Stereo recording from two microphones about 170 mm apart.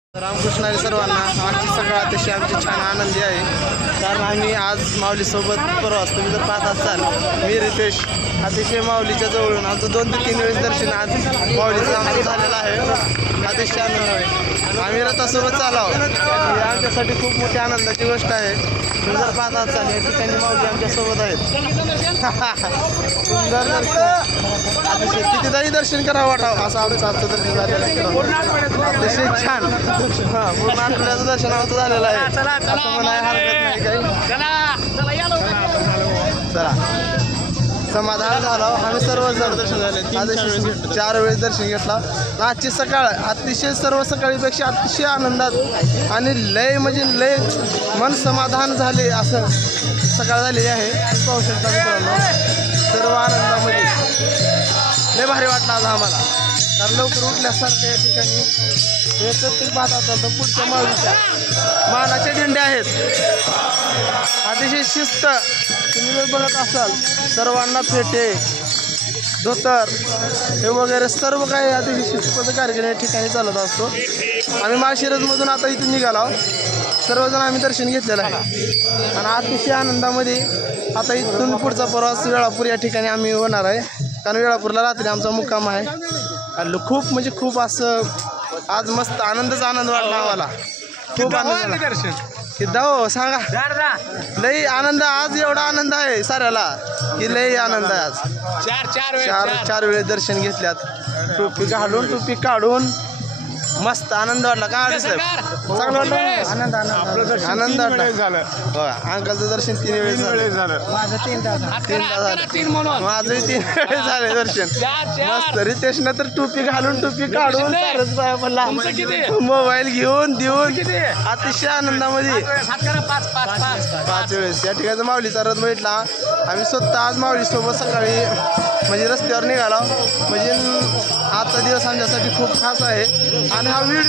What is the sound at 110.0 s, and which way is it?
A man's voice, 25° right (ahead or behind).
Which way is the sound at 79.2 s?
10° left (ahead or behind).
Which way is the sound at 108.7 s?
10° left (ahead or behind).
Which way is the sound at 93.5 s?
15° left (ahead or behind).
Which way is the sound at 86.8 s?
10° left (ahead or behind).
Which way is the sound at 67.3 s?
5° right (ahead or behind).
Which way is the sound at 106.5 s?
15° left (ahead or behind).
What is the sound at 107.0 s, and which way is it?
A man's voice, 40° right (ahead or behind).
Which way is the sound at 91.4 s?
15° left (ahead or behind).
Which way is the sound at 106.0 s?
30° left (ahead or behind).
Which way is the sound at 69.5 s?
5° left (ahead or behind).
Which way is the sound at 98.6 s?
35° left (ahead or behind).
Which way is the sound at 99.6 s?
10° left (ahead or behind).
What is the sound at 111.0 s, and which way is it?
Speech, 20° left (ahead or behind).